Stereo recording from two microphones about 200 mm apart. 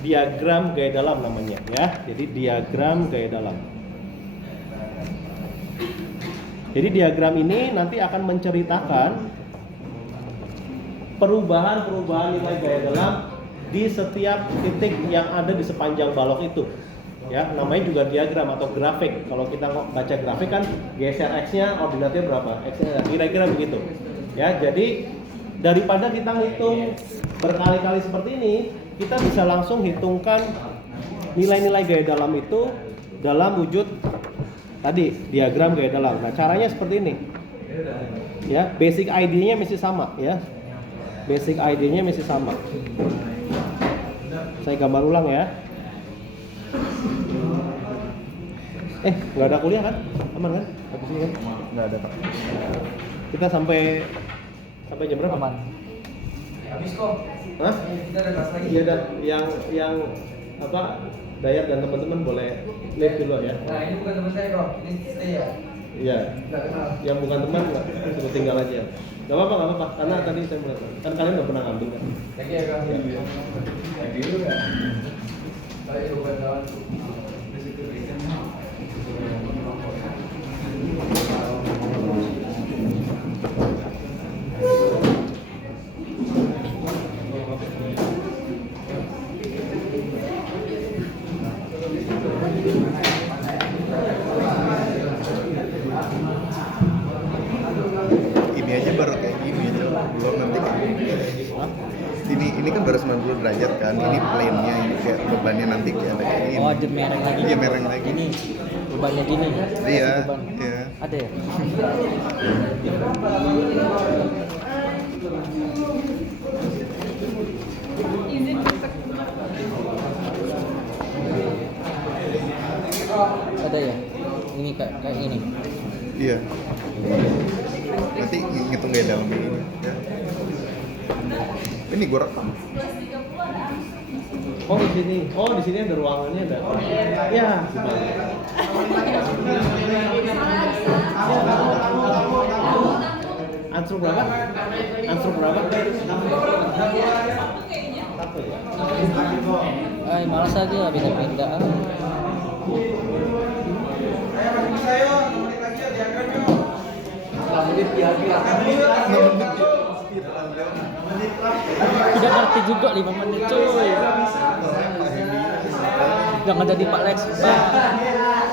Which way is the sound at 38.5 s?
25° left (ahead or behind).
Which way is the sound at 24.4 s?
25° left (ahead or behind).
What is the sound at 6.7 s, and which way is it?
A woman's voice, 25° left (ahead or behind).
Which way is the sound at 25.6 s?
25° left (ahead or behind).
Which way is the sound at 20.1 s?
30° left (ahead or behind).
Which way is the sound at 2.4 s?
30° left (ahead or behind).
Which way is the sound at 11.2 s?
30° left (ahead or behind).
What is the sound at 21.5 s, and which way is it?
A man's voice, 25° left (ahead or behind).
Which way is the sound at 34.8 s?
30° left (ahead or behind).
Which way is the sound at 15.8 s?
25° left (ahead or behind).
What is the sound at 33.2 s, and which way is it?
A man's voice, 25° left (ahead or behind).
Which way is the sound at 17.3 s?
30° left (ahead or behind).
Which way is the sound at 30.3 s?
25° left (ahead or behind).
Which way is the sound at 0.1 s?
30° left (ahead or behind).